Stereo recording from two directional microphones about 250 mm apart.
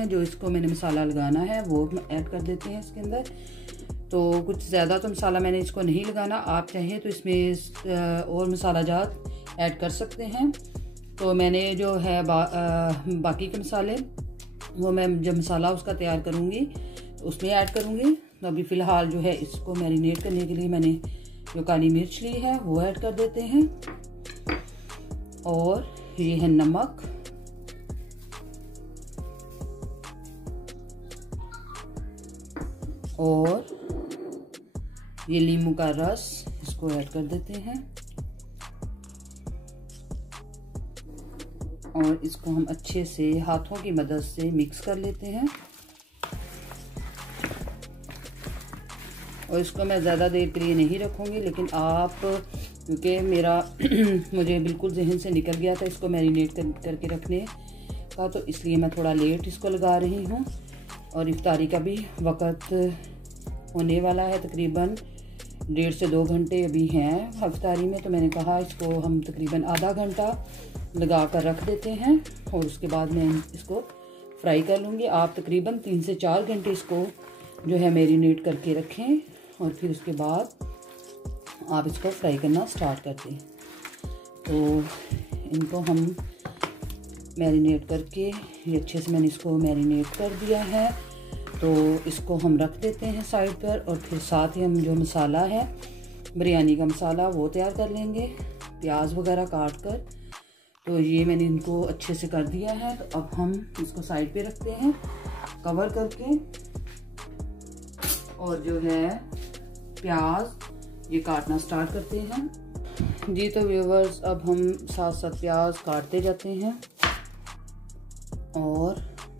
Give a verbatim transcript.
जो इसको मैंने मसाला लगाना है वो ऐड कर देते हैं इसके अंदर। तो कुछ ज़्यादा तो मसाला मैंने इसको नहीं लगाना, आप चाहें तो इसमें और मसाला जात ऐड कर सकते हैं। तो मैंने जो है बा, आ, बाकी के मसाले वो मैं जब मसाला उसका तैयार करूँगी तो उसमें ऐड करूँगी। तो अभी फ़िलहाल जो है इसको मैरिनेट करने के लिए मैंने जो काली मिर्च ली है वो ऐड कर देते हैं, और ये है नमक, और ये नींबू का रस इसको ऐड कर देते हैं, और इसको हम अच्छे से हाथों की मदद से मिक्स कर लेते हैं। और इसको मैं ज़्यादा देर के लिए नहीं रखूँगी, लेकिन आप, क्योंकि मेरा मुझे बिल्कुल जहन से निकल गया था इसको मैरिनेट कर, करके रखने का, तो इसलिए मैं थोड़ा लेट इसको लगा रही हूँ। और इफ्तारी का भी वक़्त होने वाला है, तकरीबन डेढ़ से दो घंटे अभी हैं इफ्तारी में। तो मैंने कहा इसको हम तकरीबन आधा घंटा लगा कर रख देते हैं, और उसके बाद मैं इसको फ्राई कर लूँगी। आप तकरीबन तीन से चार घंटे इसको जो है मैरिनेट करके रखें, और फिर उसके बाद आप इसको फ्राई करना स्टार्ट कर दें। तो इनको हम मैरिनेट करके ये अच्छे से मैंने इसको मैरिनेट कर दिया है, तो इसको हम रख देते हैं साइड पर। और फिर साथ ही हम जो मसाला है बिरयानी का मसाला वो तैयार कर लेंगे, प्याज वगैरह काट कर। तो ये मैंने इनको अच्छे से कर दिया है। तो अब हम इसको साइड पे रखते हैं कवर करके, और जो है प्याज ये काटना स्टार्ट करते हैं। जी तो व्यूवर्स, अब हम साथ साथ प्याज काटते जाते हैं, और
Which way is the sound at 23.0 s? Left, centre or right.
Centre.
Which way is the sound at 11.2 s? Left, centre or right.
Right.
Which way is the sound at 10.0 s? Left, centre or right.
Centre.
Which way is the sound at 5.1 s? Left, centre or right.
Right.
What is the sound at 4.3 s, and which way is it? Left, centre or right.
Speech, centre.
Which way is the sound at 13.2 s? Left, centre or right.
Right.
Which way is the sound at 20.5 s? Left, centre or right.
Right.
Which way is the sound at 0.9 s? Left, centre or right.
Right.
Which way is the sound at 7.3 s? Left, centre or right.
Right.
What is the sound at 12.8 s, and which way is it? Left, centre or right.
Speech, centre.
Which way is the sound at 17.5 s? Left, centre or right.
Right.